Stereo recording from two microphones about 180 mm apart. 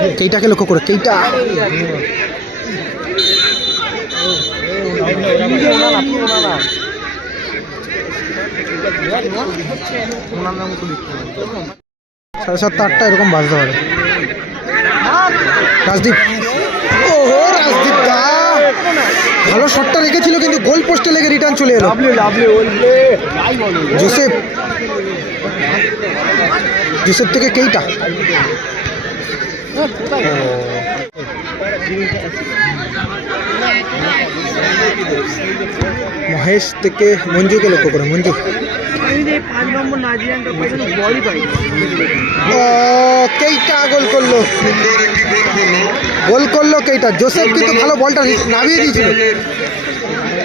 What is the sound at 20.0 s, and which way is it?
Speech, 30° left (ahead or behind).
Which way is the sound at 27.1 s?
30° left (ahead or behind).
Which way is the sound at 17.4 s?
30° left (ahead or behind).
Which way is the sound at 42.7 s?
30° left (ahead or behind).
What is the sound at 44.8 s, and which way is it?
Speech, 80° left.